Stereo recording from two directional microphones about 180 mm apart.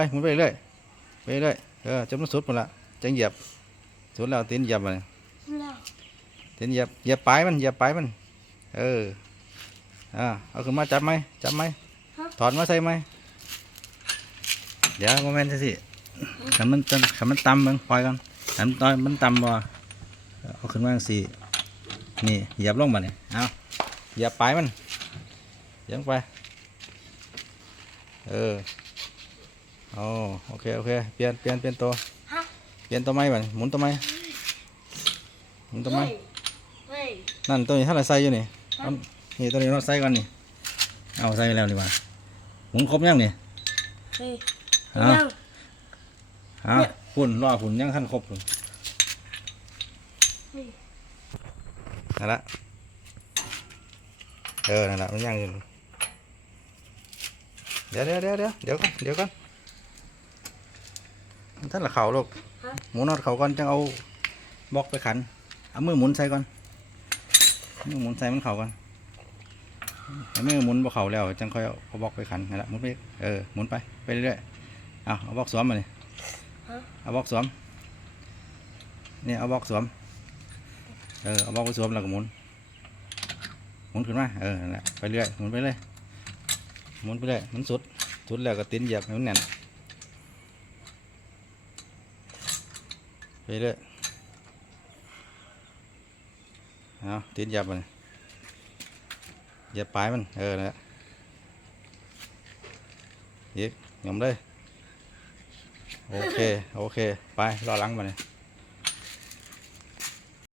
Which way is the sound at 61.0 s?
35° left (ahead or behind).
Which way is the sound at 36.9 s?
5° left (ahead or behind).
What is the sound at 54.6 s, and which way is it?
Speech, 15° left (ahead or behind).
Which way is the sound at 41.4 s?
25° left (ahead or behind).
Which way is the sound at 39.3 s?
15° left (ahead or behind).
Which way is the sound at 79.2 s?
10° left (ahead or behind).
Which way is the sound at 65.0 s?
15° left (ahead or behind).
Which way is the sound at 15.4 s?
15° left (ahead or behind).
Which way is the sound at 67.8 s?
10° left (ahead or behind).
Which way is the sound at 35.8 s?
10° left (ahead or behind).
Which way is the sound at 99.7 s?
5° left (ahead or behind).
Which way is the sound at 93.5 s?
5° left (ahead or behind).